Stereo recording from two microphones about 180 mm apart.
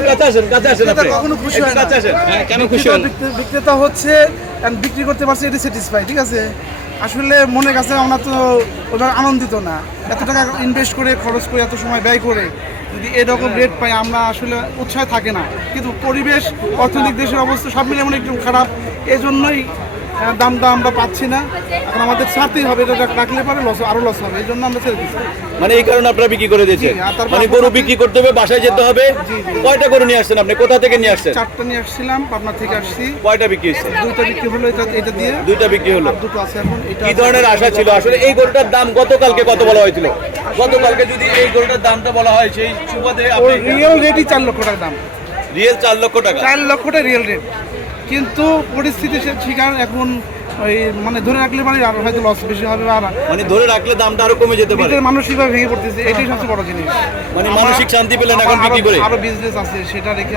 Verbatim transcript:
বিক্রেতা হচ্ছে বিক্রি করতে পারছে, এটি স্যাটিসফাই, ঠিক আছে। আসলে মনের কাছে আমরা তো ওটা আনন্দিত না, এত টাকা ইনভেস্ট করে খরচ করে এত সময় ব্যয় করে যদি এরকম রেট পাই আমরা আসলে উৎসাহ থাকে না। কিন্তু পরিবেশ, অর্থনৈতিক, দেশের অবস্থা সব মিলে এমন একটু খারাপ, এই জন্যই দামটা আমরা পাচ্ছি না। এখন আমাদের ছাড়তেই হবে, এটা রাখলে পরে লস, আরো লস হবে, এই জন্য আমরা ছেড়ে দিচ্ছি। মানে এই কারণে আপনারা বিক্রি করে দিয়েছেন। মানে গরু বিক্রি করতে হবে, বাসায় যেতে হবে। কয়টা গরু নিয়ে আসছেন আপনি? কোথা থেকে নিয়ে আসছেন? চারটা নিয়ে আসছিলাম, পাবনা থেকে আসছি। কয়টা বিক্রি হয়েছে? দুইটা বিক্রি হলো, এটা এটা দিয়ে দুইটা বিক্রি হলো, দুটো আছে এখন। এটা কি ধরনের আশা ছিল আসলে? এই গরুটার দাম গতকালকে কত বলা হয়েছিল? গতকালকে যদি এই গরুটার দামটা বলা হয় সেই সুবাদে আপনি রিয়েল রেটই চার লক্ষ টাকা দাম। রিয়েল চার লক্ষ টাকা? চার লক্ষ টাকা রিয়েল রেট, কিন্তু পরিস্থিতি শিকার এখন ওই মানে ধরে রাখলে মানে আরো হয়তো লস বেশি হবে, আর মানে ধরে রাখলে দামটা আরো কমে যেতে পারে। মানসিকভাবে ভেঙে পড়তেছে, এটাই সবচেয়ে বড় জিনিস। মানে মানসিক শান্তি পেলেন এখন বিক্রি করে। আরো বিজনেস আছে সেটা রেখে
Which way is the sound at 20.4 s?
15° left (ahead or behind).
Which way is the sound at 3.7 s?
10° left (ahead or behind).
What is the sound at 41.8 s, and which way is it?
Speech, 60° right (ahead or behind).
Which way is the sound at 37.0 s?
45° right (ahead or behind).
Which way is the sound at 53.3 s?
45° right (ahead or behind).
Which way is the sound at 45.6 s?
45° right (ahead or behind).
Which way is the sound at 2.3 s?
40° right (ahead or behind).